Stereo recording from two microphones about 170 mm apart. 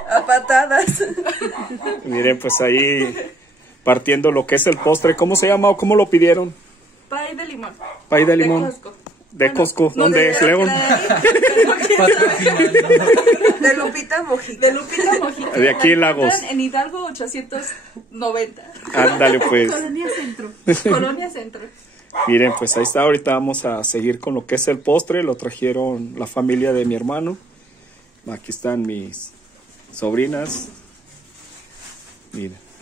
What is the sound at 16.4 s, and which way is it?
A woman's voice, 10° left (ahead or behind).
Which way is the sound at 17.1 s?
35° left (ahead or behind).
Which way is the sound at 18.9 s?
10° left (ahead or behind).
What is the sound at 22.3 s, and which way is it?
Speech, 15° left (ahead or behind).